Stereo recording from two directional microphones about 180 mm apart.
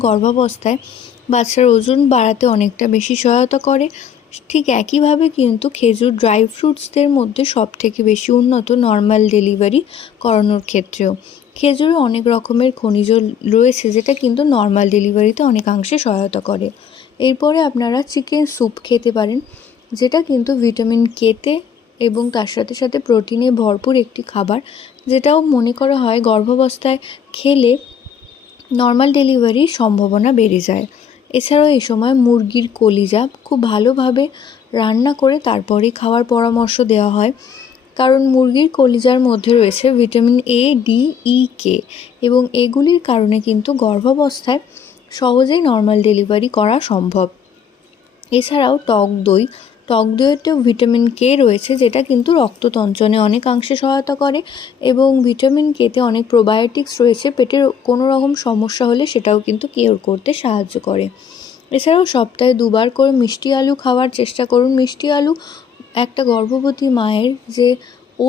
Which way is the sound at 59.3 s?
35° left (ahead or behind).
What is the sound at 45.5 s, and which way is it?
Speech, 25° left (ahead or behind).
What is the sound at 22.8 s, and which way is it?
A woman's voice, 20° left (ahead or behind).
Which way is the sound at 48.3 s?
30° left (ahead or behind).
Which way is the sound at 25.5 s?
20° left (ahead or behind).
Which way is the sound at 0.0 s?
40° left (ahead or behind).